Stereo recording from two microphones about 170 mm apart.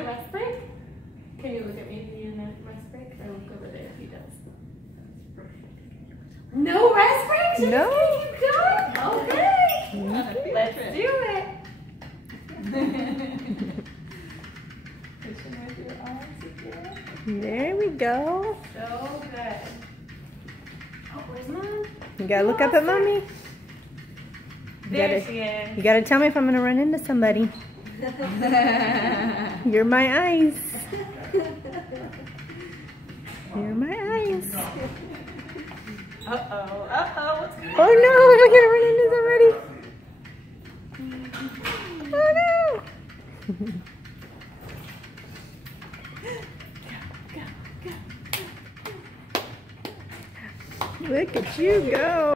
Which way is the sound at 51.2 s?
5° left (ahead or behind).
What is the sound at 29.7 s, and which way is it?
A woman's voice, 10° left (ahead or behind).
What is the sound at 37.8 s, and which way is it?
Speech, centre (ahead or behind).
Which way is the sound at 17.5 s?
10° left (ahead or behind).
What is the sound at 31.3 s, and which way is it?
Speech, 90° left.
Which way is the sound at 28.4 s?
70° left (ahead or behind).